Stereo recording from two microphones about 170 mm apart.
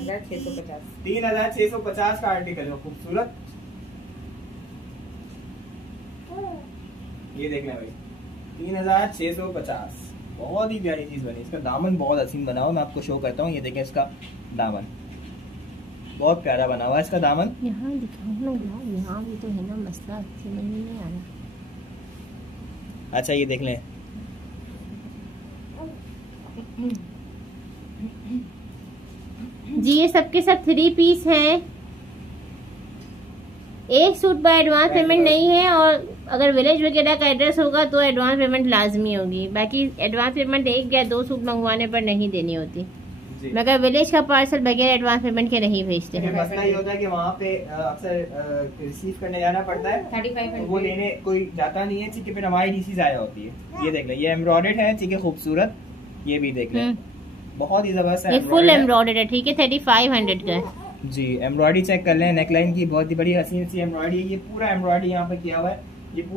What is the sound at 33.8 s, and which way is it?
A woman's voice, 15° right (ahead or behind).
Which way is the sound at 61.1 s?
75° left (ahead or behind).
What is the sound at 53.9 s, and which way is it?
Speech, 55° left (ahead or behind).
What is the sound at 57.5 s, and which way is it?
Speech, 55° left (ahead or behind).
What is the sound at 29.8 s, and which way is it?
A woman's voice, 15° right (ahead or behind).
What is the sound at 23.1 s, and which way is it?
Speech, 45° left (ahead or behind).